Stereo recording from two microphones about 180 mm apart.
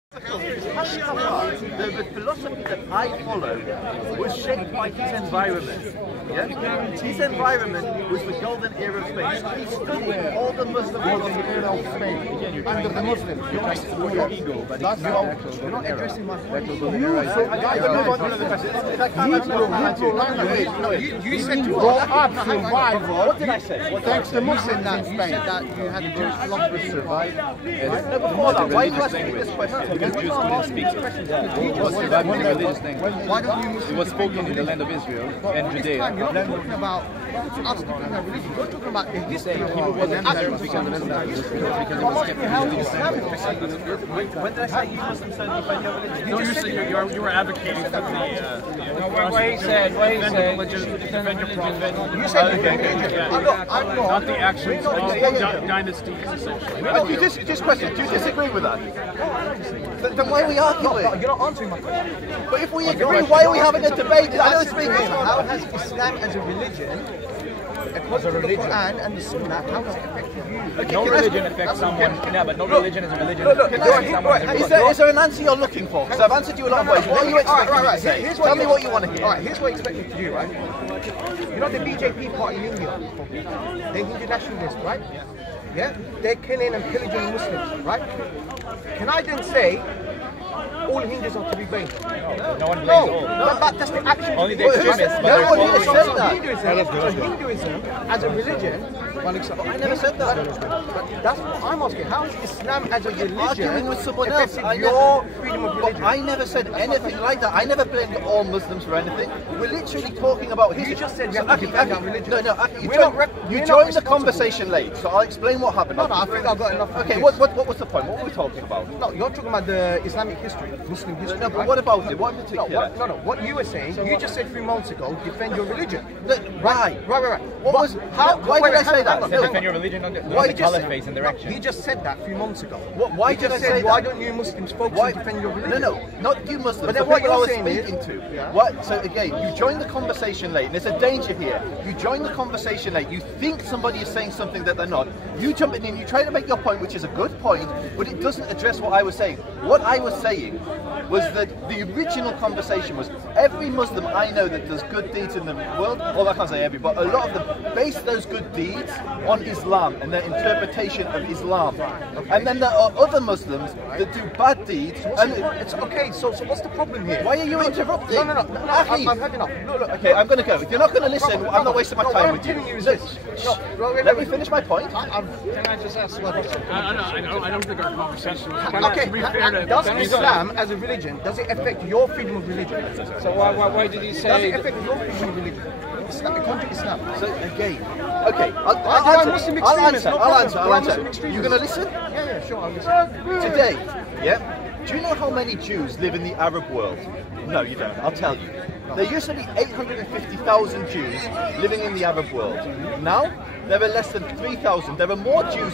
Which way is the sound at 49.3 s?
20° left (ahead or behind).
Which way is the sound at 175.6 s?
45° left (ahead or behind).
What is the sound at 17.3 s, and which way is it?
Speech, 20° right (ahead or behind).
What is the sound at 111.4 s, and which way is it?
Speech, 20° right (ahead or behind).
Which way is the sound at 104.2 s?
20° right (ahead or behind).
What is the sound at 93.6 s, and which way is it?
Speech, 15° left (ahead or behind).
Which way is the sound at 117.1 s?
25° right (ahead or behind).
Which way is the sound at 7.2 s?
20° right (ahead or behind).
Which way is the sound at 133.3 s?
15° left (ahead or behind).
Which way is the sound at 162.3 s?
20° right (ahead or behind).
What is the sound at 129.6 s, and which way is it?
A man's voice, 40° right (ahead or behind).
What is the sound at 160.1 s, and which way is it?
A man's voice, 20° right (ahead or behind).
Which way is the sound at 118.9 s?
15° left (ahead or behind).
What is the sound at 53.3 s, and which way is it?
Speech, 10° left (ahead or behind).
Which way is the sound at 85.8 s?
15° left (ahead or behind).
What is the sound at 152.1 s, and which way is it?
Speech, 25° right (ahead or behind).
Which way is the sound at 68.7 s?
20° left (ahead or behind).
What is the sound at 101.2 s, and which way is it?
Speech, 15° left (ahead or behind).